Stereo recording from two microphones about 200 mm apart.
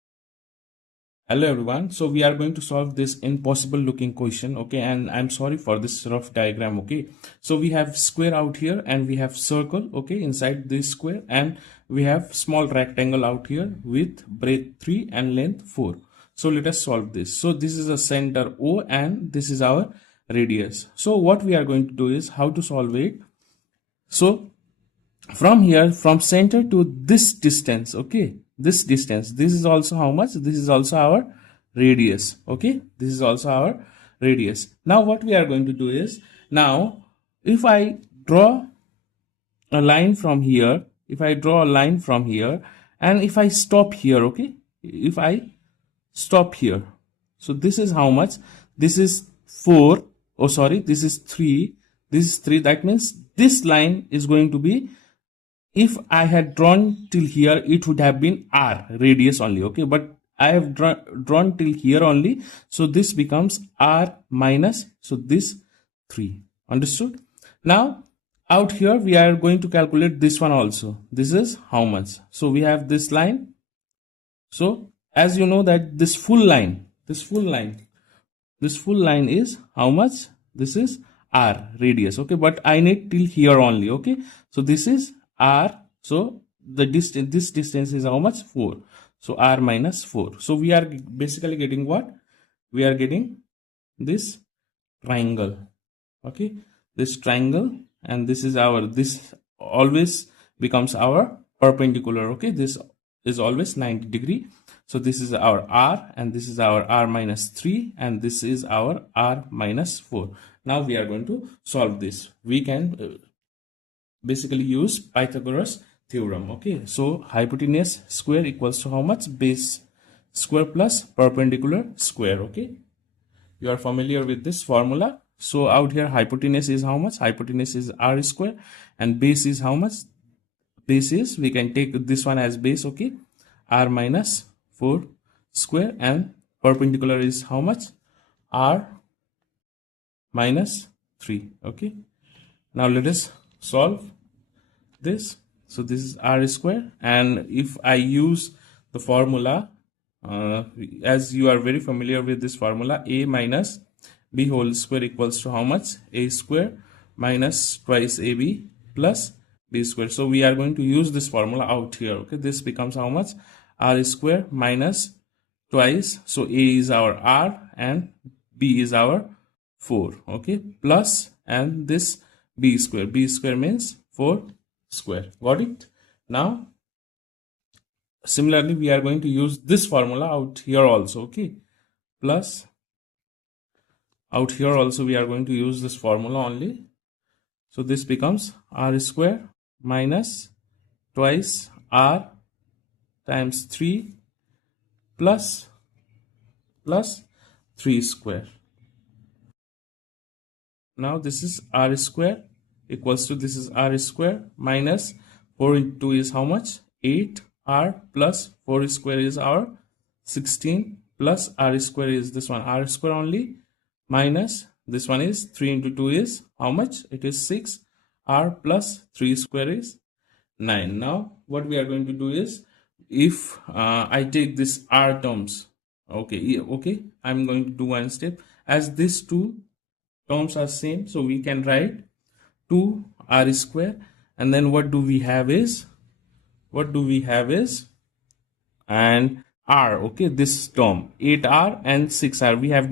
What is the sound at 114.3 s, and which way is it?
Speech, 30° left (ahead or behind).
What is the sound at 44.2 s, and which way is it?
Speech, 40° left (ahead or behind).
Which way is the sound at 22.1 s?
40° left (ahead or behind).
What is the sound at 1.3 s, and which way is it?
Speech, 30° left (ahead or behind).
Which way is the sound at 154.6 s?
45° left (ahead or behind).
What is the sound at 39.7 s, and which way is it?
Speech, 40° left (ahead or behind).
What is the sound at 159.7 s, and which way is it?
Speech, 45° left (ahead or behind).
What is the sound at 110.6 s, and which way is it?
Speech, 40° left (ahead or behind).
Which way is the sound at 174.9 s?
25° left (ahead or behind).